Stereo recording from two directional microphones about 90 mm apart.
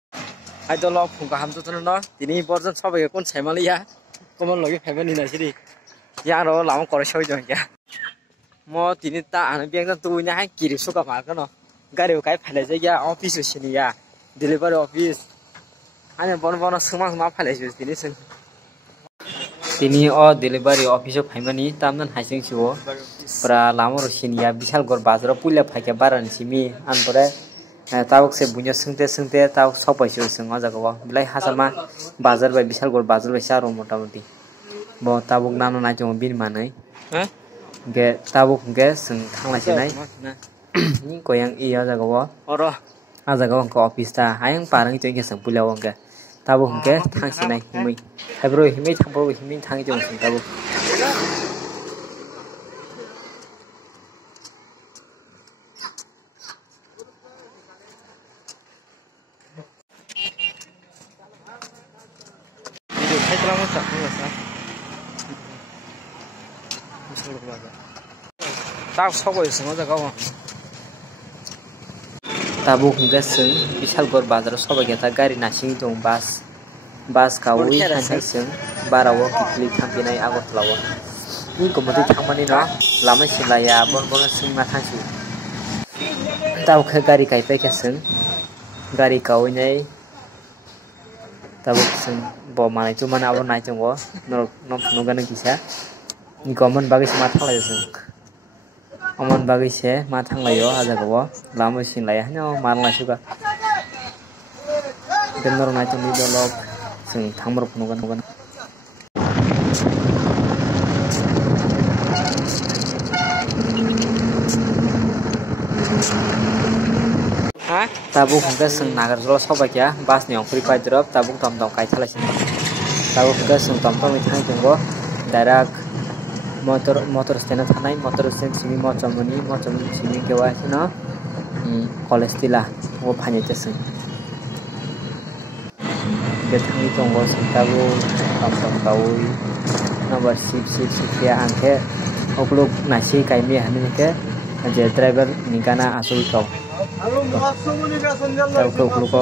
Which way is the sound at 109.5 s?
25° right (ahead or behind).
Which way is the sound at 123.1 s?
35° right (ahead or behind).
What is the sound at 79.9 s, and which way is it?
Speech, 30° right (ahead or behind).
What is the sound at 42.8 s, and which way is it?
Speech, 30° right (ahead or behind).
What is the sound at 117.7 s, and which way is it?
Vehicle, 20° right (ahead or behind).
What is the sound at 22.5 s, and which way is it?
Speech, 30° right (ahead or behind).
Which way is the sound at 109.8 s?
30° right (ahead or behind).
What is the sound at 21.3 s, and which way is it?
Speech, 15° right (ahead or behind).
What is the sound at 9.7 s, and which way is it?
Speech, 25° left (ahead or behind).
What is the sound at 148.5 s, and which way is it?
Speech, 25° right (ahead or behind).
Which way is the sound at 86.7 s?
35° right (ahead or behind).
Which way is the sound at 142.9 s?
25° right (ahead or behind).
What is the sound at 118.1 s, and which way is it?
Speech, 30° right (ahead or behind).